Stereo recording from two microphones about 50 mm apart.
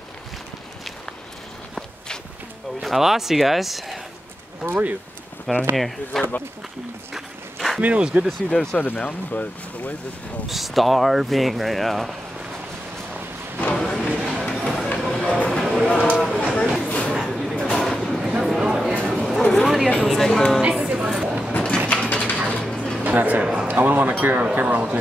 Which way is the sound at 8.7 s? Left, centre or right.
Left.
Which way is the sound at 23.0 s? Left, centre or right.
Right.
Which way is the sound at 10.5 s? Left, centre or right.
Centre.